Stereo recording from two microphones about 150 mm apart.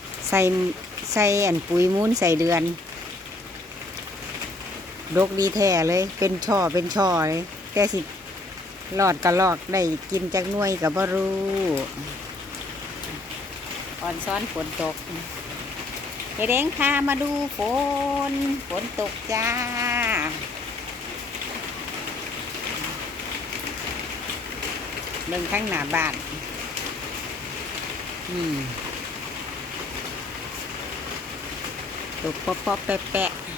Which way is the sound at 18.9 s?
20° right (ahead or behind).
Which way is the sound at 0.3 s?
20° right (ahead or behind).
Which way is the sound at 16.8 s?
15° right (ahead or behind).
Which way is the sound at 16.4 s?
15° right (ahead or behind).